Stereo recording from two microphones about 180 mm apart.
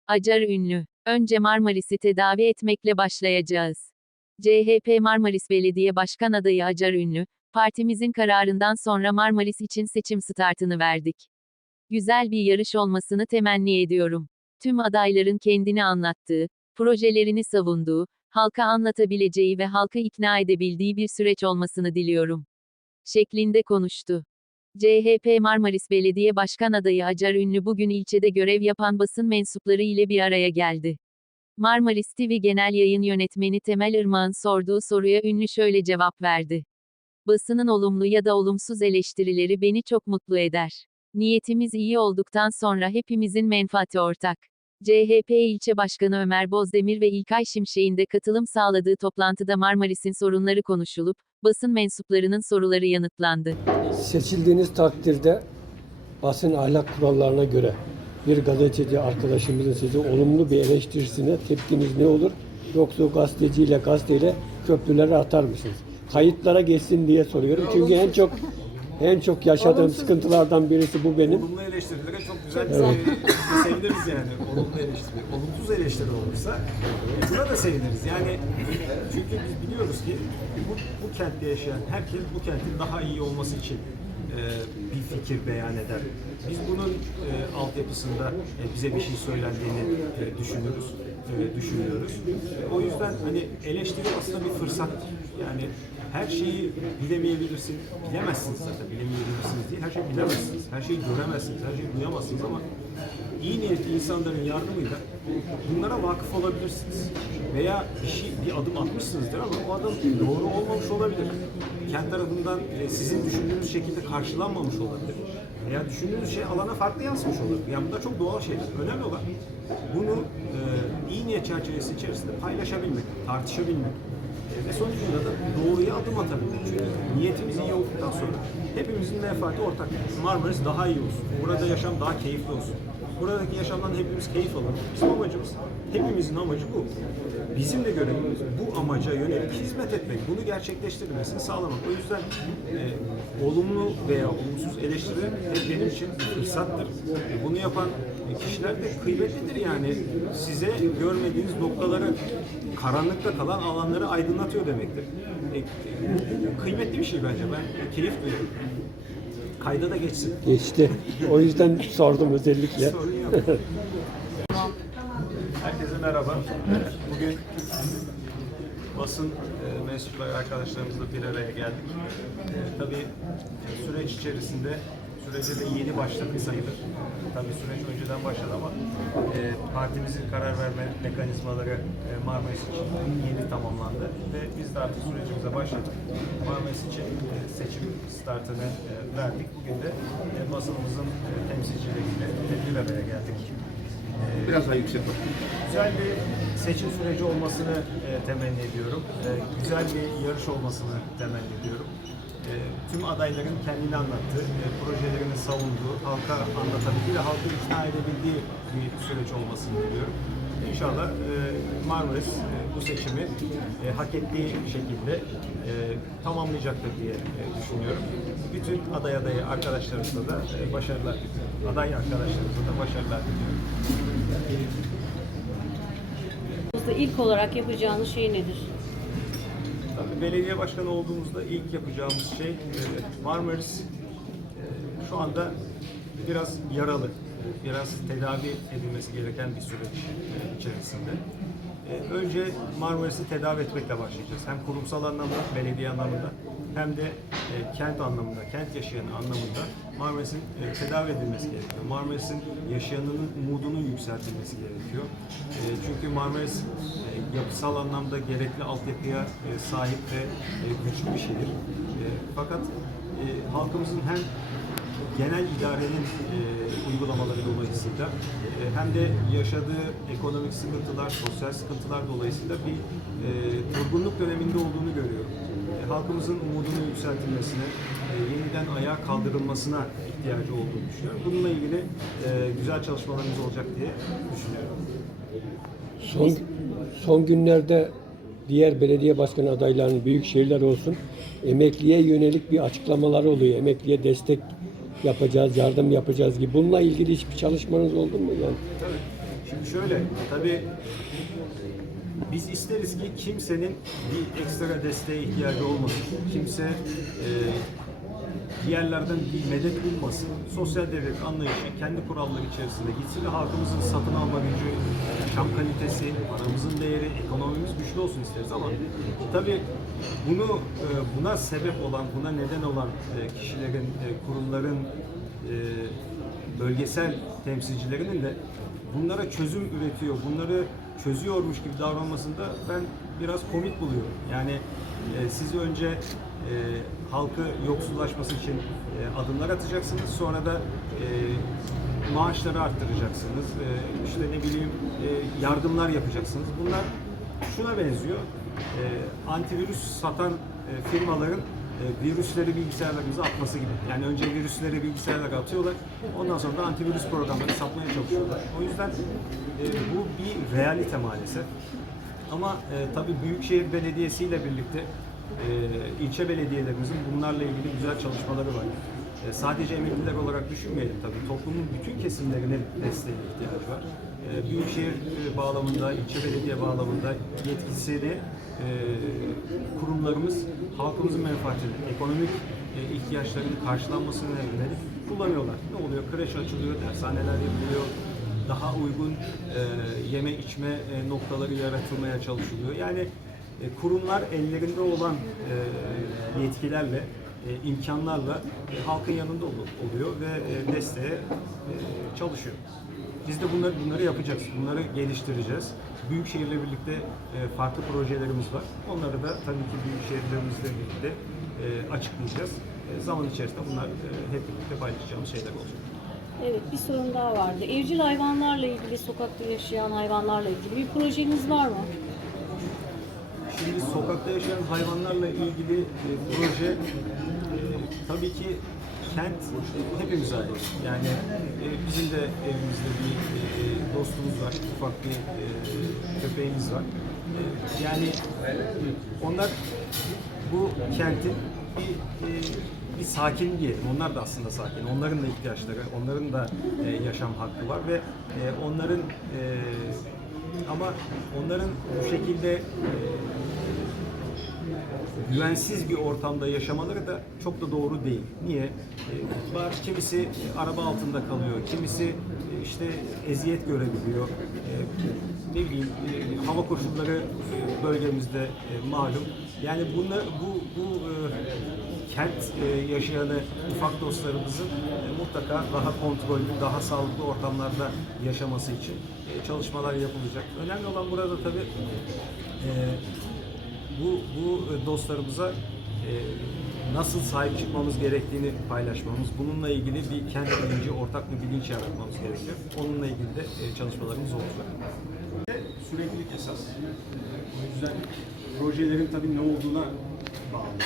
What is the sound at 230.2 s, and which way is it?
A man's voice, 10° left (ahead or behind).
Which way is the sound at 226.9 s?
35° left (ahead or behind).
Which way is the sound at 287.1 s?
30° right (ahead or behind).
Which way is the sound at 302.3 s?
10° left (ahead or behind).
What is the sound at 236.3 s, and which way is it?
A man's voice, 10° left (ahead or behind).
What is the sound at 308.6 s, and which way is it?
Speech, 10° left (ahead or behind).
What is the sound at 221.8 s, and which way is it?
A man's voice, 10° left (ahead or behind).